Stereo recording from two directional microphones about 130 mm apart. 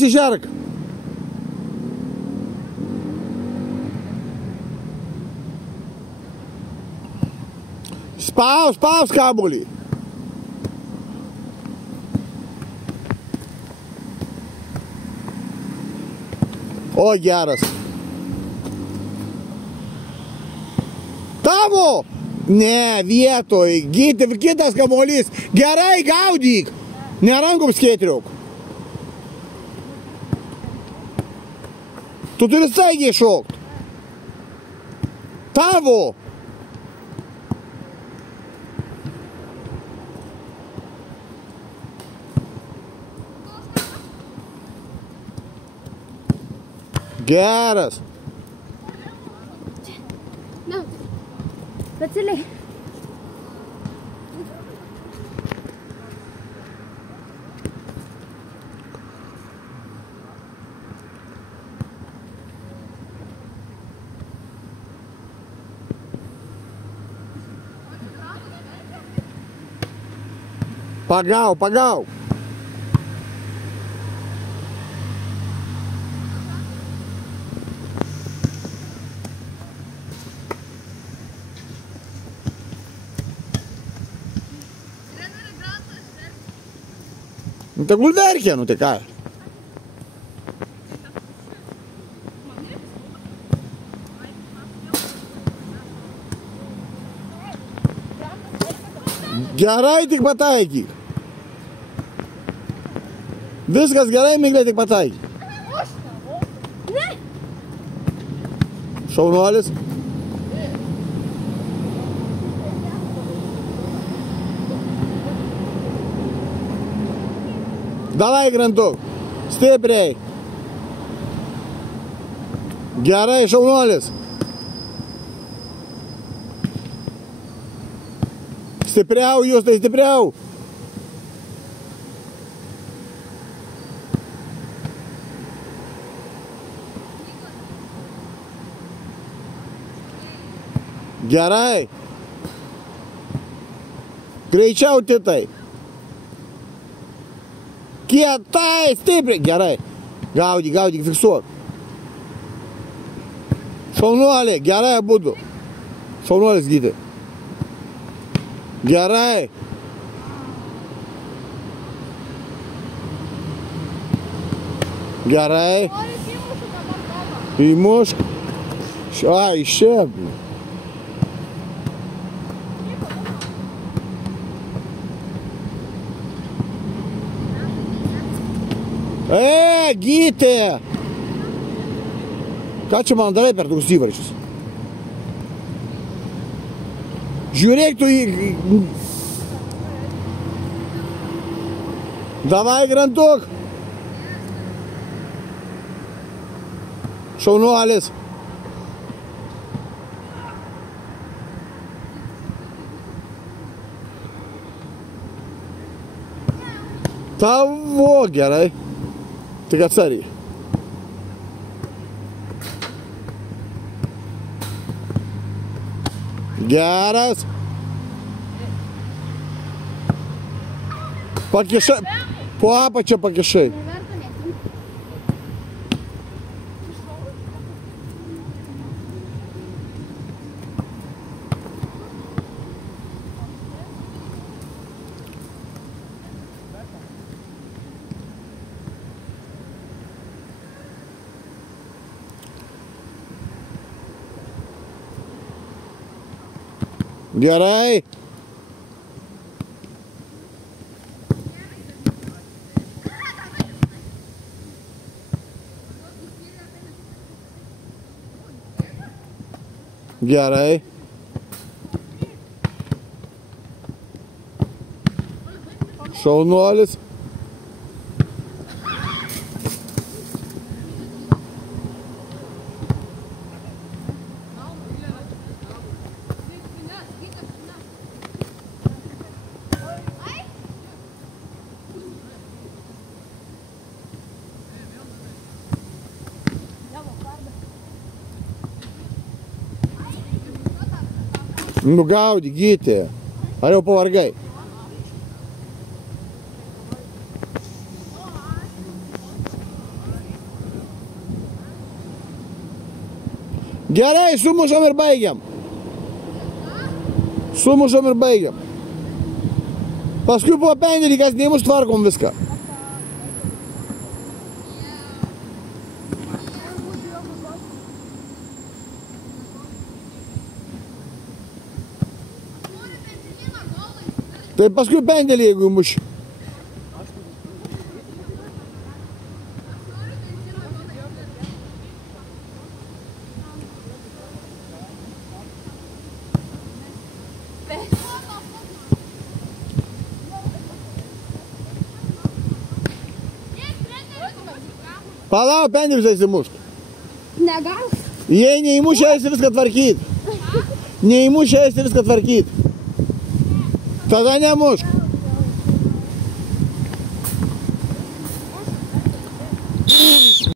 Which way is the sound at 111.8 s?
15° right (ahead or behind).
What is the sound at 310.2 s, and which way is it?
A man's voice, 75° right (ahead or behind).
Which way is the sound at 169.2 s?
55° right (ahead or behind).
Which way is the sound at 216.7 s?
80° right.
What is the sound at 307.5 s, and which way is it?
Speech, 90° right.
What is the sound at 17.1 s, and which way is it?
Speech, 80° right.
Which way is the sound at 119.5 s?
35° right (ahead or behind).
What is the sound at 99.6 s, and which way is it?
A man's voice, 35° right (ahead or behind).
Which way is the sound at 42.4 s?
15° right (ahead or behind).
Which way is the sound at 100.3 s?
85° right.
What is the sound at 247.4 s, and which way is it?
Speech, 90° right.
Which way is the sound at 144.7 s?
90° right.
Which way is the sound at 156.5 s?
90° right.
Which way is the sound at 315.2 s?
20° right (ahead or behind).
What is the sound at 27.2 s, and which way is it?
Speech, 90° right.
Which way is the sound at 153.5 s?
15° right (ahead or behind).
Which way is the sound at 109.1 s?
40° right (ahead or behind).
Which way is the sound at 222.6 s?
45° right (ahead or behind).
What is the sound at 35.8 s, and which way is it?
Speech, 45° right (ahead or behind).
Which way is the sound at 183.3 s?
90° right.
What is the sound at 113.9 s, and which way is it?
Vehicle, 20° right (ahead or behind).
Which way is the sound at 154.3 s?
80° right.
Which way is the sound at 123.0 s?
75° right (ahead or behind).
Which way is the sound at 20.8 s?
15° right (ahead or behind).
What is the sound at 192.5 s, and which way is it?
Speech, 75° right (ahead or behind).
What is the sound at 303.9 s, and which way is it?
A man's voice, 90° right.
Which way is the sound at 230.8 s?
15° right (ahead or behind).